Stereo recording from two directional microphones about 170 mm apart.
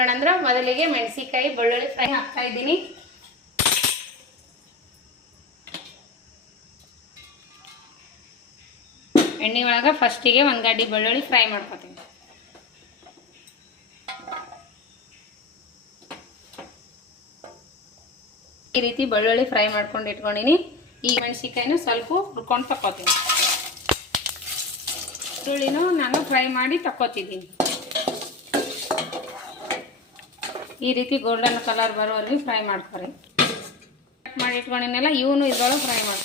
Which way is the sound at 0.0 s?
45° right (ahead or behind).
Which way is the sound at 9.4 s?
35° left (ahead or behind).